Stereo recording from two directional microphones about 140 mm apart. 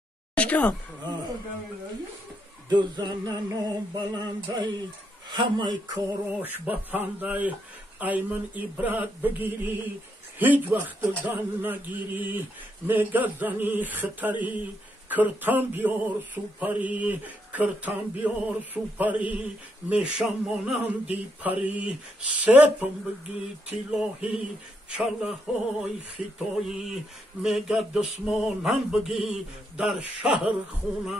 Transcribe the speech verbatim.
Aşkım. Duzanano balanday, hamay koroş bafanday, ayman ibrat begiri, hiç vakti zanna giri, megazani khitari, kırtan biyor supari, kırtan biyor supari, meşamonandi pari, sepum begiti lohi, çalahoy khitoyi, mega dusmonan begi, dar şahr khuna.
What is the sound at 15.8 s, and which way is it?
Speech, 15° right (ahead or behind).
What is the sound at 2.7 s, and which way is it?
Male singing, 30° right (ahead or behind).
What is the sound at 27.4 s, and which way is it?
Mantra, 5° right (ahead or behind).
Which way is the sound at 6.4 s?
15° right (ahead or behind).